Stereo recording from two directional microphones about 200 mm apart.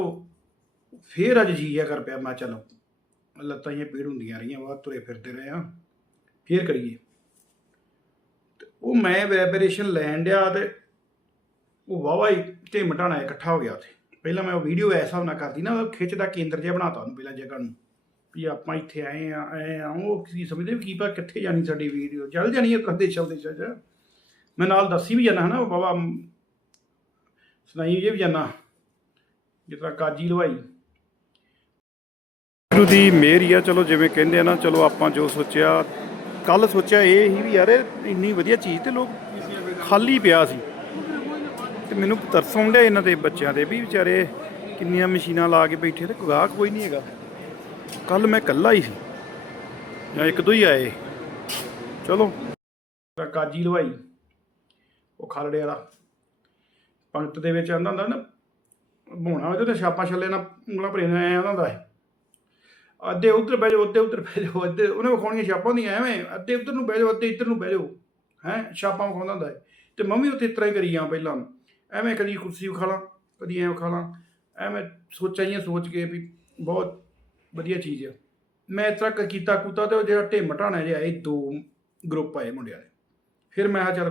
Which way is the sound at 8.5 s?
Centre (ahead or behind).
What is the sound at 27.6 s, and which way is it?
Speech, 5° right (ahead or behind).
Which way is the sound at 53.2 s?
5° right (ahead or behind).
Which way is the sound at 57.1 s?
5° right (ahead or behind).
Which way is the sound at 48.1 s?
15° left (ahead or behind).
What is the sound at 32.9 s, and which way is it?
Speech, 10° left (ahead or behind).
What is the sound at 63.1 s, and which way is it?
Speech, 5° right (ahead or behind).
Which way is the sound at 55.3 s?
5° right (ahead or behind).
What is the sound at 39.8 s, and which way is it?
Speech, 10° left (ahead or behind).